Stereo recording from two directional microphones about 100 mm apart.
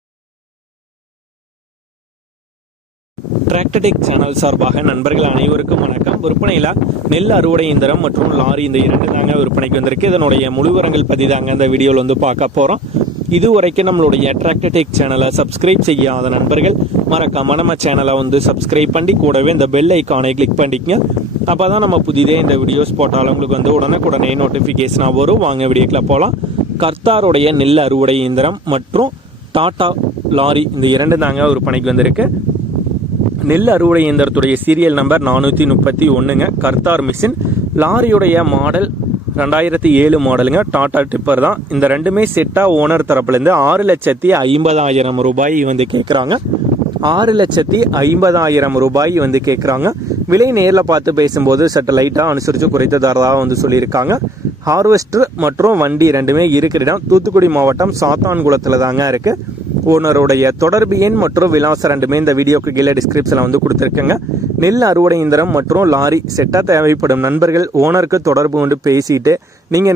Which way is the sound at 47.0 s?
45° right (ahead or behind).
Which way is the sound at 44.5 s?
90° right.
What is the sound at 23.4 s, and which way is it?
Speech, 90° right.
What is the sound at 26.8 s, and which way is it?
A man's voice, 70° right (ahead or behind).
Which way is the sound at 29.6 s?
60° right (ahead or behind).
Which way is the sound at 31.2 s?
15° right (ahead or behind).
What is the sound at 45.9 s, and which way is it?
Speech, 50° right (ahead or behind).